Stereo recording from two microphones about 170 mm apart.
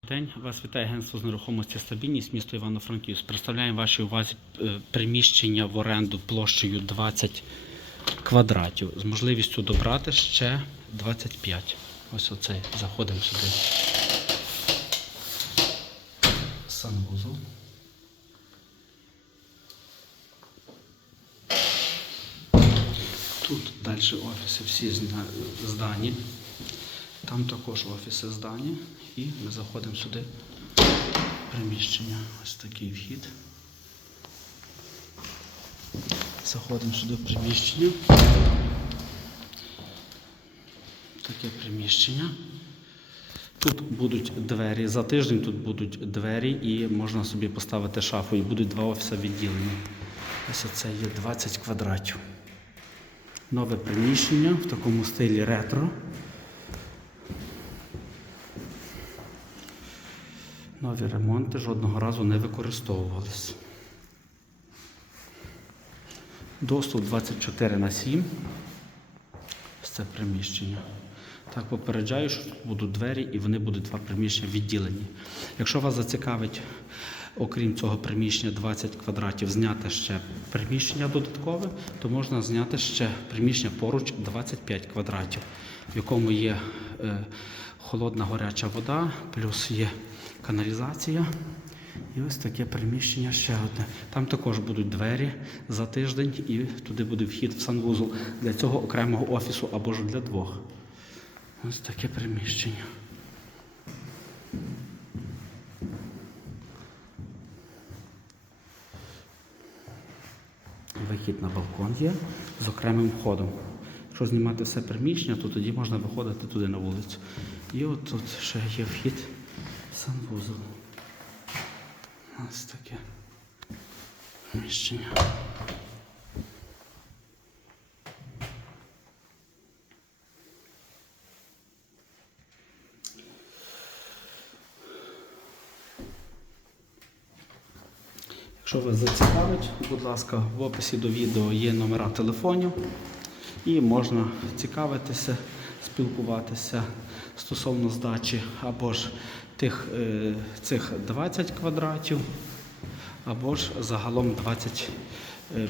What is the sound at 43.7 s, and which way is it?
Speech, centre (ahead or behind).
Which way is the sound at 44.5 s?
Centre (ahead or behind).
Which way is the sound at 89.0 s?
5° left (ahead or behind).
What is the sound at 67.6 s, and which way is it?
Speech, 10° left (ahead or behind).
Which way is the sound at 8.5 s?
45° right (ahead or behind).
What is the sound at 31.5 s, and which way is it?
Speech, 5° right (ahead or behind).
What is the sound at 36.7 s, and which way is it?
Speech, 35° right (ahead or behind).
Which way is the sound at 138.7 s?
45° left (ahead or behind).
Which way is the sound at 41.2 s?
15° right (ahead or behind).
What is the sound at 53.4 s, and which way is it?
Speech, 10° right (ahead or behind).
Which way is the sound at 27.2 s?
10° right (ahead or behind).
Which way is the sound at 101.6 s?
10° left (ahead or behind).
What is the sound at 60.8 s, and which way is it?
Speech, 10° right (ahead or behind).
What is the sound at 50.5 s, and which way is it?
A man's voice, centre (ahead or behind).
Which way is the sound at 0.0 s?
10° right (ahead or behind).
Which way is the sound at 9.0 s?
20° right (ahead or behind).